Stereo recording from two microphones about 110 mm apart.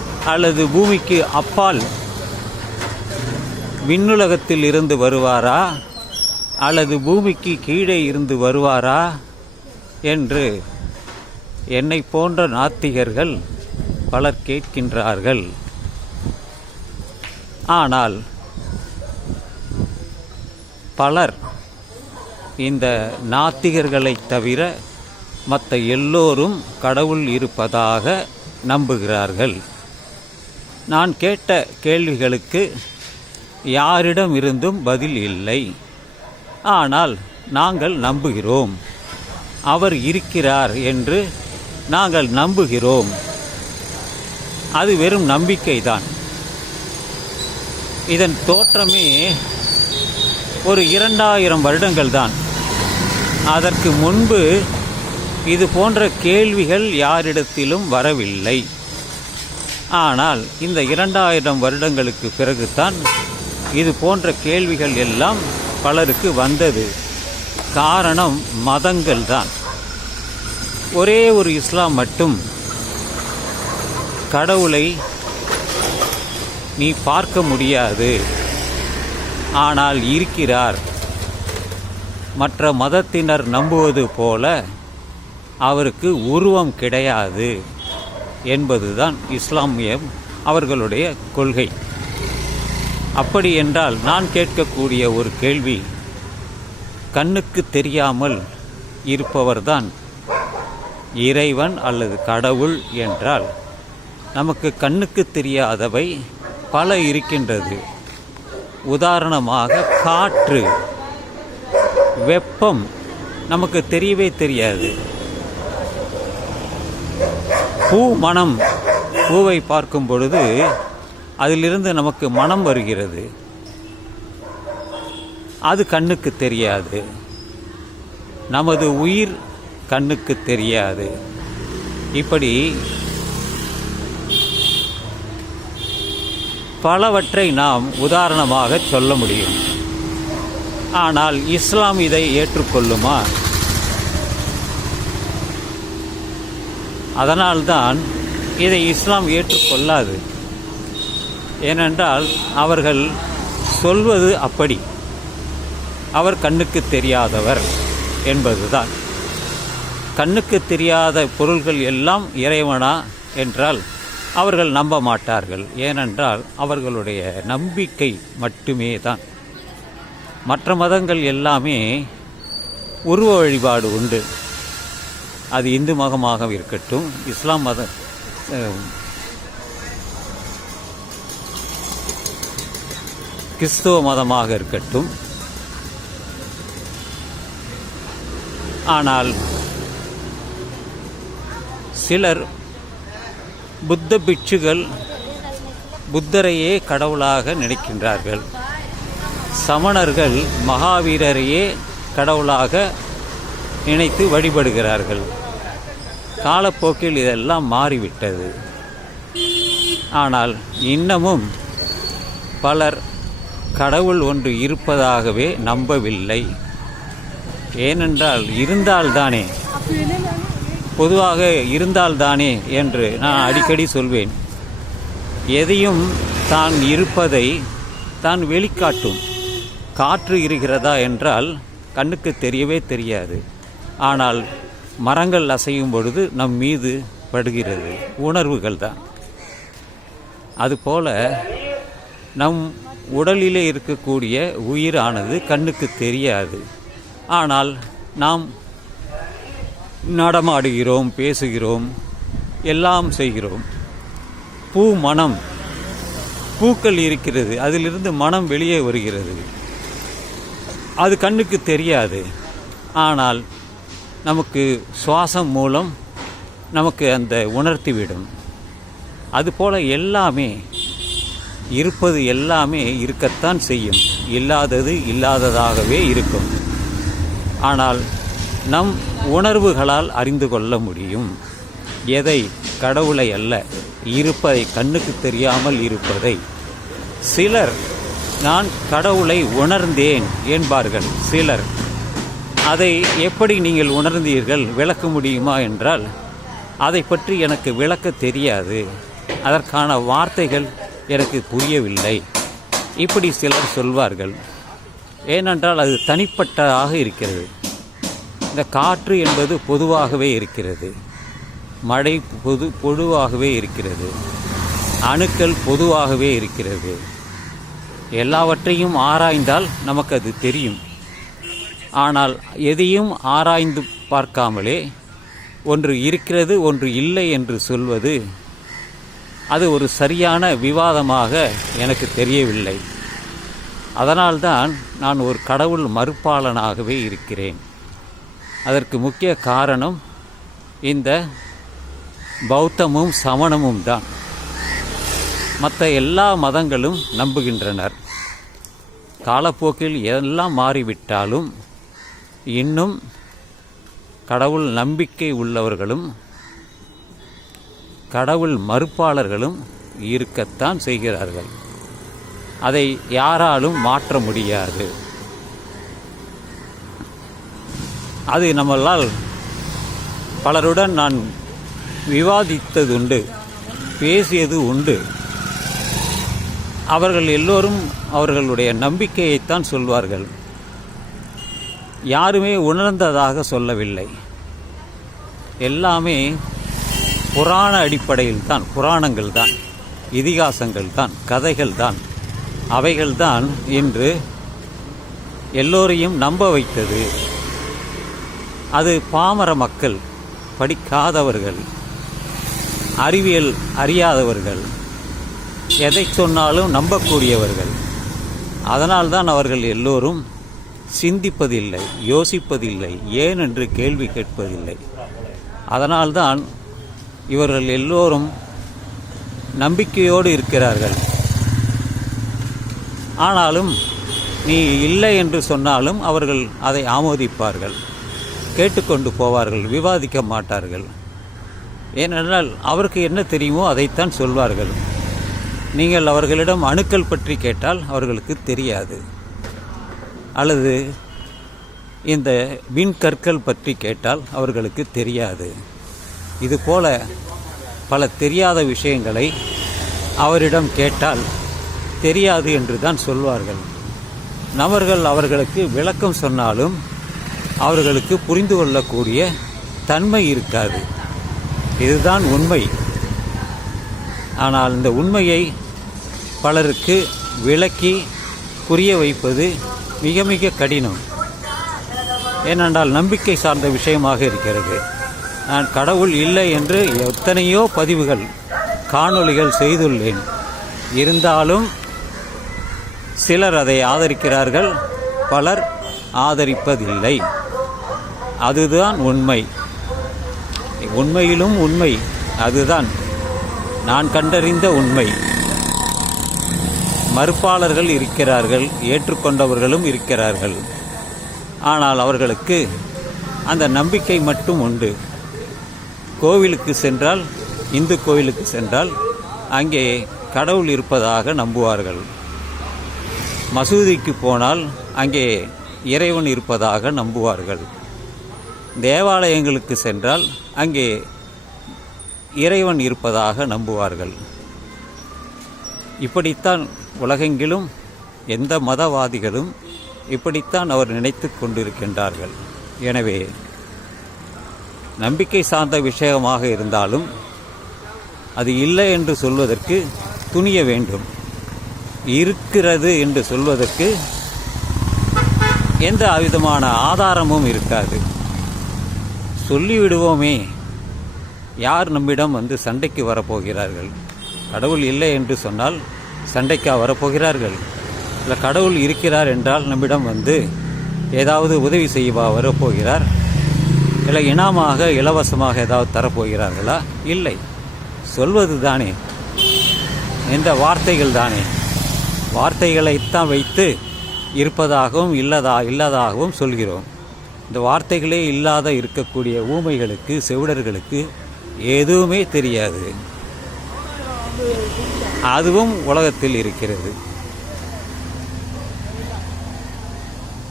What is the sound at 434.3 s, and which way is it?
Speech, 10° left (ahead or behind).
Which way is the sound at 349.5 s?
15° left (ahead or behind).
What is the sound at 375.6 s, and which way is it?
Vehicle, 40° right (ahead or behind).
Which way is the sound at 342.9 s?
10° right (ahead or behind).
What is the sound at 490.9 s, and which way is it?
Speech, 15° left (ahead or behind).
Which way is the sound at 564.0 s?
10° left (ahead or behind).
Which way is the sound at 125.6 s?
5° left (ahead or behind).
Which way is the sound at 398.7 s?
15° left (ahead or behind).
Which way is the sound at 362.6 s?
5° left (ahead or behind).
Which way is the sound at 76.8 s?
5° left (ahead or behind).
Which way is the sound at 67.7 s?
Centre (ahead or behind).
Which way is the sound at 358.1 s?
10° left (ahead or behind).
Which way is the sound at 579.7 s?
15° left (ahead or behind).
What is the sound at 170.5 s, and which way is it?
A man's voice, 5° left (ahead or behind).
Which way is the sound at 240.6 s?
10° left (ahead or behind).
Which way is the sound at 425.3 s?
20° left (ahead or behind).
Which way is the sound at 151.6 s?
10° left (ahead or behind).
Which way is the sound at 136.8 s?
5° left (ahead or behind).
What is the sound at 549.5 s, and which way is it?
Speech, 15° left (ahead or behind).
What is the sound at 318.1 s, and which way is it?
Speech, 5° left (ahead or behind).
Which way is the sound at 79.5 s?
Centre (ahead or behind).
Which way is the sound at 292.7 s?
10° left (ahead or behind).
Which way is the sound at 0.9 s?
Centre (ahead or behind).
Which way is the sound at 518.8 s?
15° left (ahead or behind).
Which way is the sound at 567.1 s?
10° left (ahead or behind).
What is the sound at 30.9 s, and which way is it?
A man's voice, 5° left (ahead or behind).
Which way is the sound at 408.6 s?
10° left (ahead or behind).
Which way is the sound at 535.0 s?
15° left (ahead or behind).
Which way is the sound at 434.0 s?
25° left (ahead or behind).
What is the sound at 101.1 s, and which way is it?
Speech, 5° left (ahead or behind).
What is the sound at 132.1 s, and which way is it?
Speech, 5° left (ahead or behind).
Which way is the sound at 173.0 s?
15° left (ahead or behind).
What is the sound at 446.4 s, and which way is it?
Speech, 20° left (ahead or behind).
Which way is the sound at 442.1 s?
15° left (ahead or behind).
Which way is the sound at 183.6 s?
15° left (ahead or behind).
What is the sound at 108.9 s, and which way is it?
Speech, centre (ahead or behind).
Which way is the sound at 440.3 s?
20° left (ahead or behind).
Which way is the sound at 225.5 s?
5° left (ahead or behind).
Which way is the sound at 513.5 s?
20° left (ahead or behind).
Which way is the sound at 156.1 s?
5° left (ahead or behind).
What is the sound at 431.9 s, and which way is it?
Speech, 10° left (ahead or behind).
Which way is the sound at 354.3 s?
15° left (ahead or behind).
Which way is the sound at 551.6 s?
10° left (ahead or behind).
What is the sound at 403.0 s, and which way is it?
Speech, 15° left (ahead or behind).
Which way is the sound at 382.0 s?
10° left (ahead or behind).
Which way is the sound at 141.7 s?
10° left (ahead or behind).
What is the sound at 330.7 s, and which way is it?
A man's voice, 10° left (ahead or behind).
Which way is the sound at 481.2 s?
5° left (ahead or behind).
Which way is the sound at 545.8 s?
10° left (ahead or behind).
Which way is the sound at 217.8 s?
Centre (ahead or behind).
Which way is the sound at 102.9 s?
5° right (ahead or behind).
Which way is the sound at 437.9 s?
15° left (ahead or behind).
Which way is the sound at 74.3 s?
10° left (ahead or behind).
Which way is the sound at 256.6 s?
5° left (ahead or behind).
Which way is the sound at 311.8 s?
10° left (ahead or behind).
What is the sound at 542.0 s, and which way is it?
Speech, 15° left (ahead or behind).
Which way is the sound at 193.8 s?
10° left (ahead or behind).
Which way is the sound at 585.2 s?
Centre (ahead or behind).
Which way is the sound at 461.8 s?
15° left (ahead or behind).